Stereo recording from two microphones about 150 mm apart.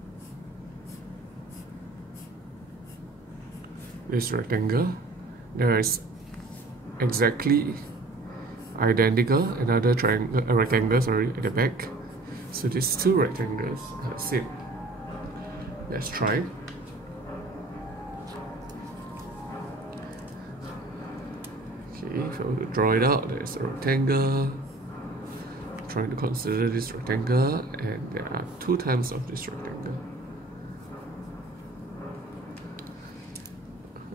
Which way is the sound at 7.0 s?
90° right.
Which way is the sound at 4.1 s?
80° right.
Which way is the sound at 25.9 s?
80° right.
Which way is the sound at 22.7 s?
75° right (ahead or behind).